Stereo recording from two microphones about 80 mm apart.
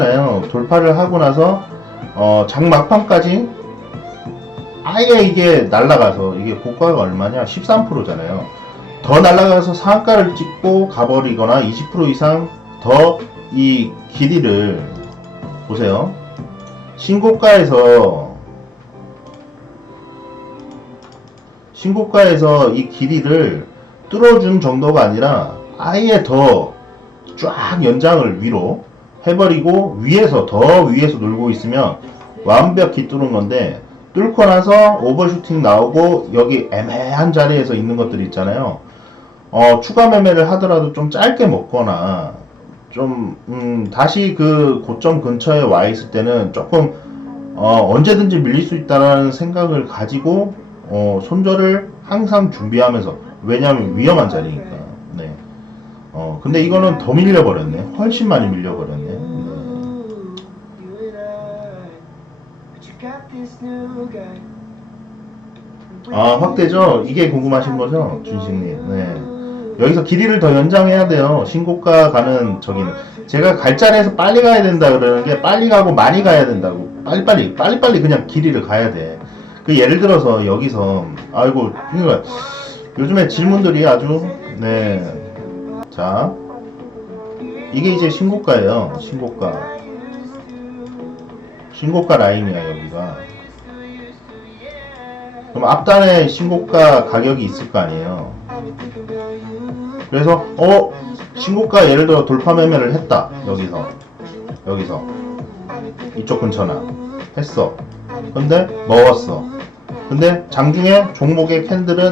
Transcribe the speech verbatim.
돌파를 하고 나서 어, 장막판까지 아예 이게 날라가서, 이게 고가가 얼마냐? 십삼 퍼센트잖아요. 더 날라가서 상한가를 찍고 가버리거나 이십 퍼센트 이상 더 이 길이를 보세요. 신고가에서 신고가에서 이 길이를 뚫어준 정도가 아니라 아예 더 쫙 연장을 위로 해버리고 위에서 더 위에서 놀고 있으면 완벽히 뚫은 건데, 뚫고 나서 오버슈팅 나오고 여기 애매한 자리에서 있는 것들 있잖아요. 어, 추가 매매를 하더라도 좀 짧게 먹거나 좀 음, 다시 그 고점 근처에 와 있을 때는 조금 어, 언제든지 밀릴 수 있다는 생각을 가지고 어, 손절을 항상 준비하면서, 왜냐하면 위험한 자리니까. 네. 어, 근데 이거는 더 밀려버렸네. 훨씬 많이 밀려버렸네. 네. 아, 확대죠? 이게 궁금하신 거죠? 준식님. 네. 여기서 길이를 더 연장해야 돼요. 신고가 가는 저기는. 제가 갈 자리에서 빨리 가야 된다 그러는 게, 빨리 가고 많이 가야 된다고. 빨리빨리, 빨리빨리 그냥 길이를 가야 돼. 그 예를 들어서 여기서, 아이고, 그러니까 요즘에 질문들이 아주, 네. 자. 이게 이제 신고가예요. 신고가. 신고가 라인이야, 여기가. 그럼 앞단에 신고가 가격이 있을 거 아니에요. 그래서 어 신고가 예를 들어 돌파 매매를 했다. 여기서 여기서 이쪽 근처나 했어. 근데 먹었어. 근데 장중에 종목의 캔들은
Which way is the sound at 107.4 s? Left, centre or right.
Right.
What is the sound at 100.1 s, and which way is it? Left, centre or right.
Speech, right.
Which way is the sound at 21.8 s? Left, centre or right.
Right.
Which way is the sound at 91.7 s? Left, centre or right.
Right.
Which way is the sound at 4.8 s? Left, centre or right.
Right.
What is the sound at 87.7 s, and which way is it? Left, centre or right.
A man's voice, right.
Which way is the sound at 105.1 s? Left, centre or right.
Right.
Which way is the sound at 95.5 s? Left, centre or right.
Right.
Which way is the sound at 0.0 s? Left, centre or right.
Right.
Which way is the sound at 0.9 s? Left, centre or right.
Right.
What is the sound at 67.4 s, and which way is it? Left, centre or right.
Speech, right.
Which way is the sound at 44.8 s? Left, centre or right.
Right.